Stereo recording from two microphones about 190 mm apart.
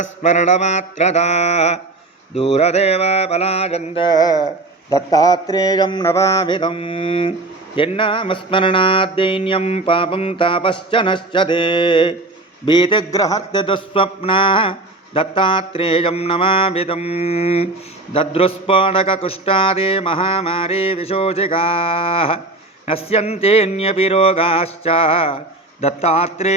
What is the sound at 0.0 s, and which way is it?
Mantra, 35° left (ahead or behind).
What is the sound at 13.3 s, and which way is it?
A man's voice, 20° left (ahead or behind).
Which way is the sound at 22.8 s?
30° left (ahead or behind).